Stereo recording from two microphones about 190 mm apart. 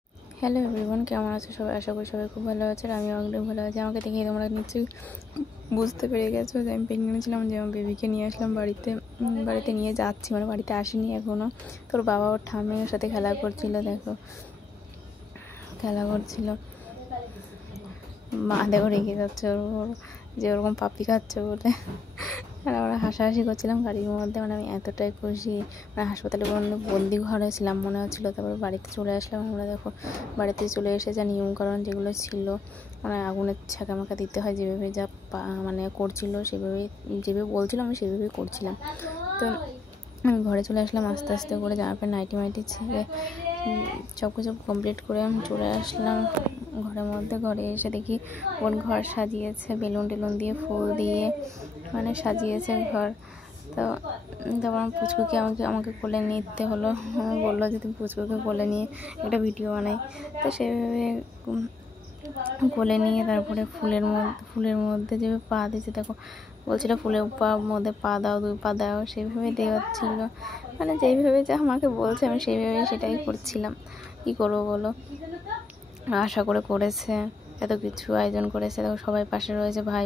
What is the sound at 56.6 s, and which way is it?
Speech, 5° right (ahead or behind).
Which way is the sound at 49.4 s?
10° left (ahead or behind).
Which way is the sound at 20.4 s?
15° left (ahead or behind).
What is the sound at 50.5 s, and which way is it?
Speech, 5° right (ahead or behind).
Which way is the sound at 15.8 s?
15° left (ahead or behind).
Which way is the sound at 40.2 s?
15° left (ahead or behind).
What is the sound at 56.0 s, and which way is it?
A woman's voice, 15° left (ahead or behind).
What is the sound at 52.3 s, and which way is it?
A woman's voice, 10° left (ahead or behind).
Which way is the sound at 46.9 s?
10° left (ahead or behind).